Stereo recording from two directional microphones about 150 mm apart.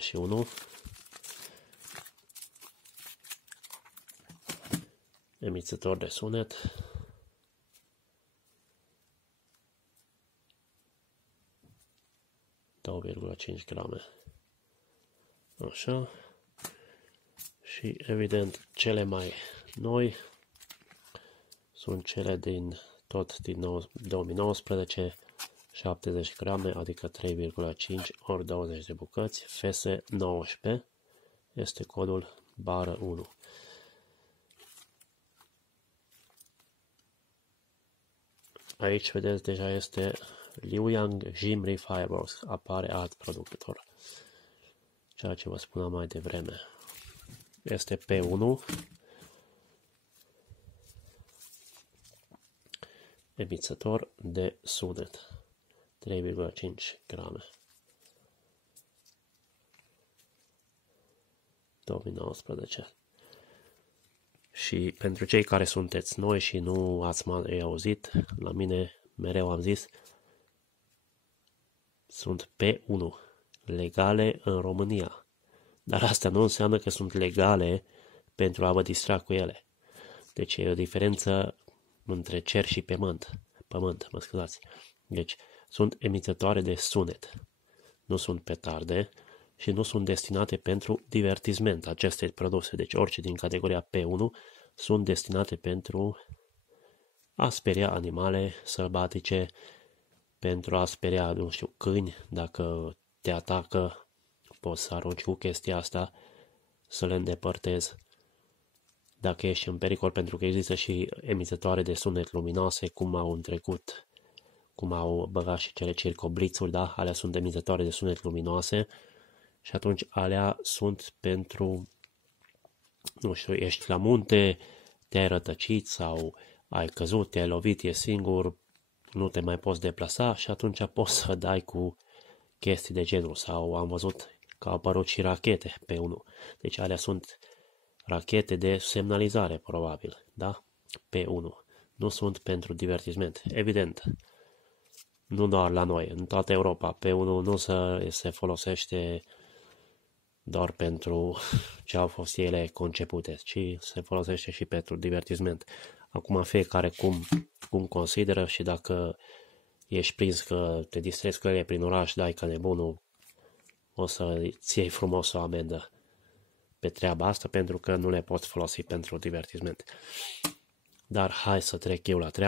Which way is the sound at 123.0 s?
50° left (ahead or behind).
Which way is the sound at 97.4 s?
50° left (ahead or behind).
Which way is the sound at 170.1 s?
40° left (ahead or behind).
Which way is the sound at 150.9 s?
45° left (ahead or behind).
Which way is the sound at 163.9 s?
45° left (ahead or behind).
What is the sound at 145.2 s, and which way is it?
Speech, 40° left (ahead or behind).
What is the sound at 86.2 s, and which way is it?
Speech, 45° left (ahead or behind).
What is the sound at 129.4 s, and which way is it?
Speech, 45° left (ahead or behind).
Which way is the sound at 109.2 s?
45° left (ahead or behind).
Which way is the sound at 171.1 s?
50° left (ahead or behind).